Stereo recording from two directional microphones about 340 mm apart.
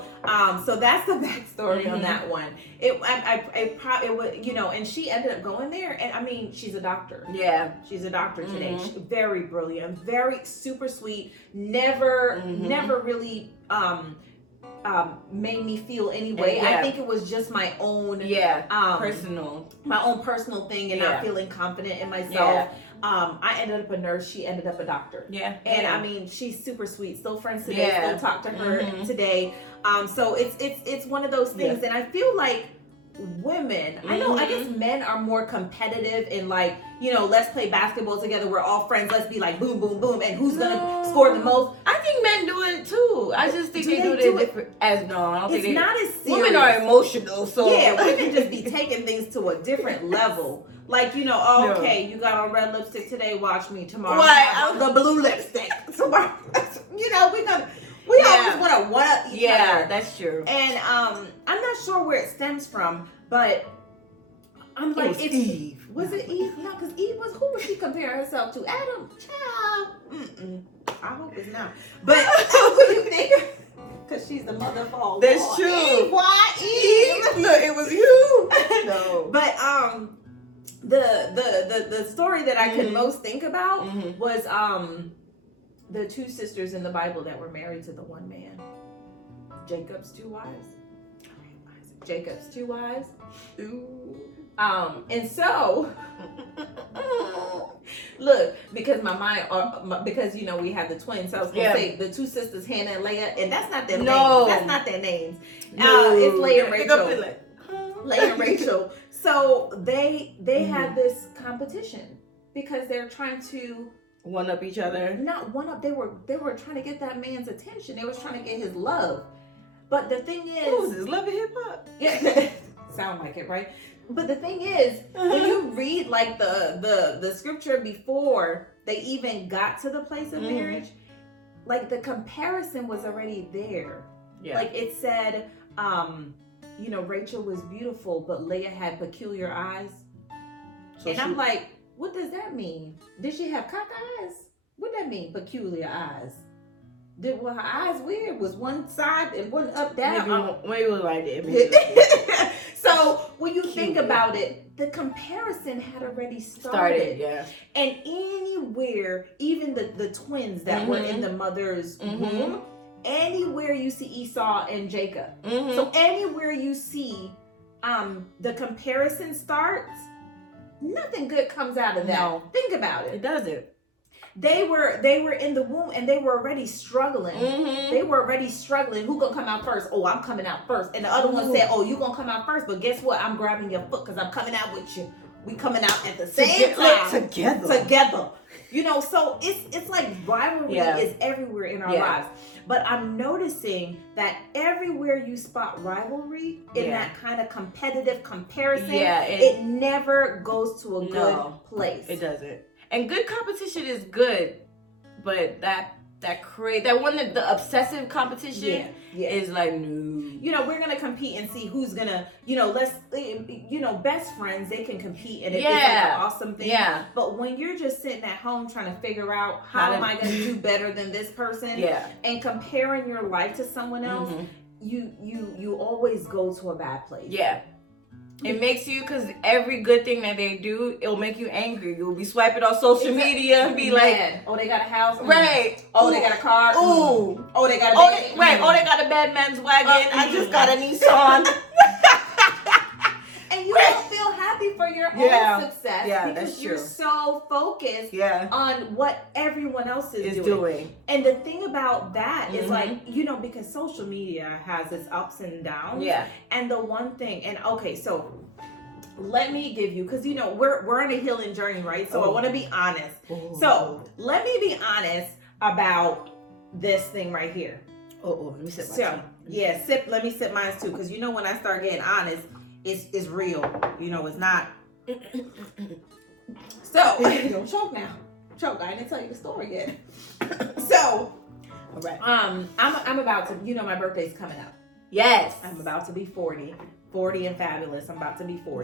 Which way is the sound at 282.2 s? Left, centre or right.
Centre.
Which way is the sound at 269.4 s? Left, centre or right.
Centre.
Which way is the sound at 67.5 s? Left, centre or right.
Centre.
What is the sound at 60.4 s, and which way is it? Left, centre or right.
Speech, centre.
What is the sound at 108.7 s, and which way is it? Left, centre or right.
A woman's voice, centre.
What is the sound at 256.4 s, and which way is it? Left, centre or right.
Speech, centre.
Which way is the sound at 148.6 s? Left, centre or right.
Centre.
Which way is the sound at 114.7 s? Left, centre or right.
Centre.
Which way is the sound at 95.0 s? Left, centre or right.
Centre.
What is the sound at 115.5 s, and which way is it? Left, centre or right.
Speech, centre.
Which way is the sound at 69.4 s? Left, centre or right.
Centre.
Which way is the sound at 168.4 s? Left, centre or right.
Centre.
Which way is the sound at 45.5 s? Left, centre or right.
Centre.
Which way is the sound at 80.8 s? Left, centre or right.
Centre.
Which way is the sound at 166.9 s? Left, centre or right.
Centre.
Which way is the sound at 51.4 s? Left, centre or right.
Centre.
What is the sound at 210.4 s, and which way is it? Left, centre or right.
A woman's voice, centre.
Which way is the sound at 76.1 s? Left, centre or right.
Centre.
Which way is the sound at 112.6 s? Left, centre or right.
Centre.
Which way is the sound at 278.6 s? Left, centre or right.
Centre.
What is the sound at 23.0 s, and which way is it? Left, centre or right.
Speech, centre.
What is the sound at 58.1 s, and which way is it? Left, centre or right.
Speech, centre.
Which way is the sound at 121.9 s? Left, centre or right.
Centre.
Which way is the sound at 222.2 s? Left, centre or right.
Centre.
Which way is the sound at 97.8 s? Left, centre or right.
Centre.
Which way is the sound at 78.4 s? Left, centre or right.
Centre.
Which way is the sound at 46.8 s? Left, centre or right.
Centre.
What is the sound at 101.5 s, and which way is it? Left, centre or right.
A woman's voice, centre.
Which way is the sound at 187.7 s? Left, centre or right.
Centre.